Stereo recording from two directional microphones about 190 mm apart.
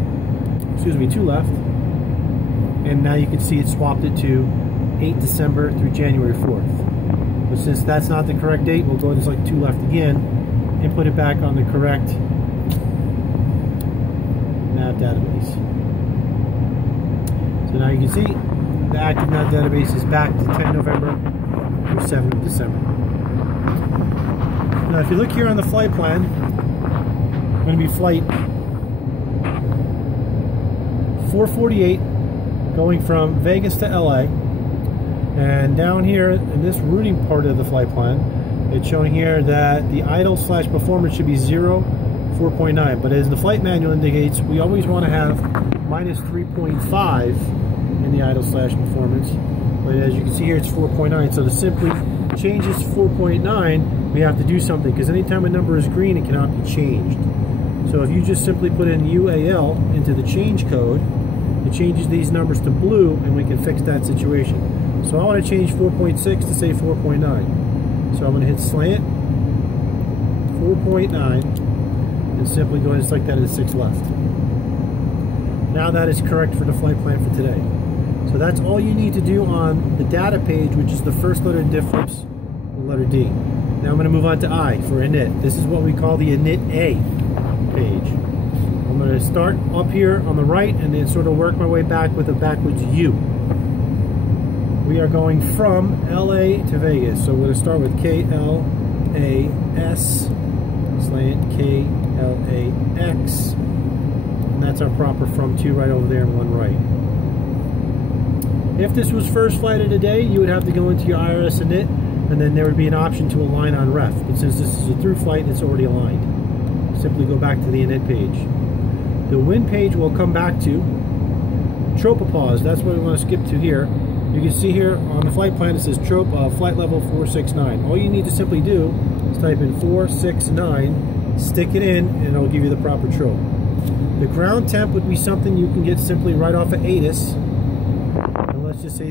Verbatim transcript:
excuse me, two left. And now you can see it swapped it to eight December through January fourth. But since that's not the correct date, we'll go to like two left again and put it back on the correct nav database. So now you can see the active nav database is back to ten November through seventh of December. Now if you look here on the flight plan, it's going to be flight four forty-eight going from Vegas to L A. And down here in this routing part of the flight plan, it's showing here that the idle slash performance should be zero, four point nine. But as the flight manual indicates, we always want to have minus three point five in the idle slash performance. But as you can see here, it's four point nine. So to simply change this to four point nine, we have to do something, because anytime a number is green, it cannot be changed. So if you just simply put in U A L into the change code, it changes these numbers to blue, and we can fix that situation. So I want to change four point six to say four point nine. So I'm going to hit slant, four point nine, and simply go ahead and select that as six left. Now that is correct for the flight plan for today. So that's all you need to do on the data page, which is the first letter difference, the letter D. Now I'm going to move on to I for init. This is what we call the init A page. I'm going to start up here on the right and then sort of work my way back with a backwards U. We are going from L A to Vegas, so we're going to start with K L A S, slant K L A X, and that's our proper from to right over there and one right. If this was first flight of the day, you would have to go into your I R S init, and then there would be an option to align on ref. But since this is a through flight, it's already aligned. Simply go back to the init page. The wind page will come back to tropopause. That's what we want to skip to here. You can see here on the flight plan it says trope uh, flight level four six nine. All you need to simply do is type in four six nine, stick it in, and it'll give you the proper trope. The ground temp would be something you can get simply right off of A T I S. And let's just say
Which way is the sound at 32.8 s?
55° right (ahead or behind).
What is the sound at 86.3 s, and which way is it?
Speech, 45° right (ahead or behind).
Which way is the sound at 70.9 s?
55° right (ahead or behind).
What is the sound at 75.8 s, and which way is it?
Speech, 55° right (ahead or behind).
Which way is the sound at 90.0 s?
50° right (ahead or behind).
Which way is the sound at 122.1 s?
55° right (ahead or behind).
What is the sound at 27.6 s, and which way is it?
Speech, 50° right (ahead or behind).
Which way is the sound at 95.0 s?
50° right (ahead or behind).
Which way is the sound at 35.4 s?
55° right (ahead or behind).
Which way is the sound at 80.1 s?
55° right (ahead or behind).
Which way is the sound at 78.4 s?
50° right (ahead or behind).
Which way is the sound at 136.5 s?
55° right (ahead or behind).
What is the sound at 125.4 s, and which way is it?
Speech, 50° right (ahead or behind).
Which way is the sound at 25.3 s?
60° right (ahead or behind).